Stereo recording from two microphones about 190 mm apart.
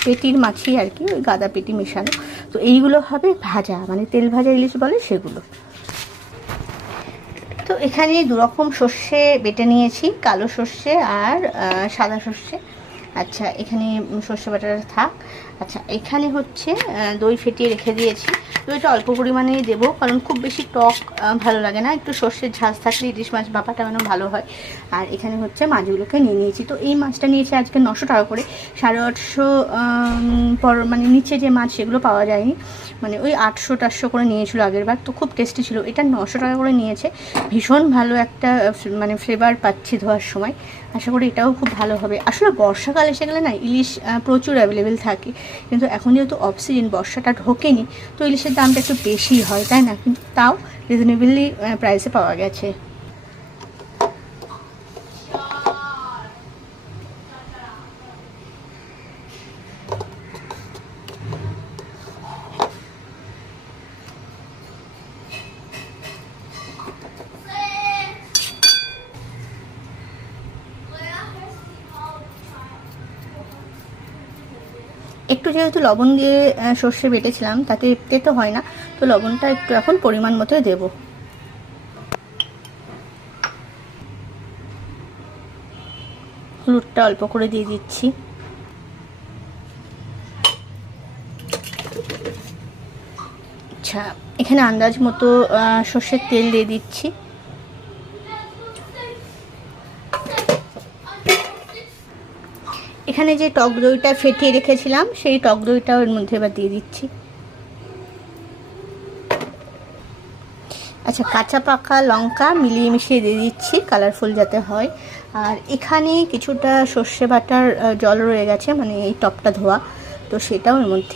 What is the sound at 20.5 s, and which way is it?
A woman's voice, centre (ahead or behind).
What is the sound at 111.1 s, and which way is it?
A woman's voice, 15° right (ahead or behind).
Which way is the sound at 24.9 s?
15° right (ahead or behind).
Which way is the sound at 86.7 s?
10° right (ahead or behind).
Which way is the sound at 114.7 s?
Centre (ahead or behind).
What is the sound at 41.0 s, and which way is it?
Speech, 5° right (ahead or behind).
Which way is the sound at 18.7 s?
5° right (ahead or behind).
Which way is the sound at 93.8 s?
5° right (ahead or behind).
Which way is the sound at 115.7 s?
15° right (ahead or behind).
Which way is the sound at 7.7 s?
5° left (ahead or behind).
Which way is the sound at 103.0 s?
5° right (ahead or behind).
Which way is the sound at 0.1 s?
10° right (ahead or behind).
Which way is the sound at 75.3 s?
15° right (ahead or behind).